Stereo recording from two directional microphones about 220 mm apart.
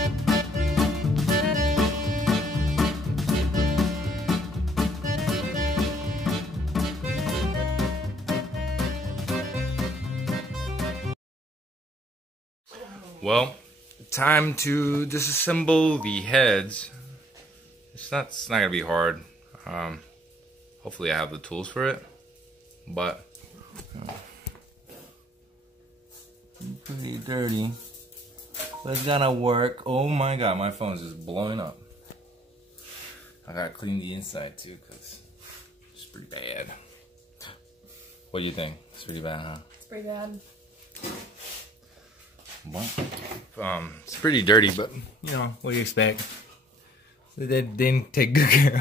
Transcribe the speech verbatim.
Well, time to disassemble the heads. It's not, it's not gonna be hard. Um, hopefully I have the tools for it, but uh, pretty dirty. But it's gonna work. Oh my god, my phone's just blowing up. I gotta clean the inside too, cause it's pretty bad. What do you think? It's pretty bad, huh? It's pretty bad. Well, um, it's pretty dirty, but you know, what do you expect? They didn't take good care of it.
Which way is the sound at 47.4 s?
45° left (ahead or behind).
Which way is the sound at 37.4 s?
15° left (ahead or behind).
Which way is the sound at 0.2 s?
Centre (ahead or behind).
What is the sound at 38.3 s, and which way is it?
Speech, 25° left (ahead or behind).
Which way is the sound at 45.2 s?
55° left (ahead or behind).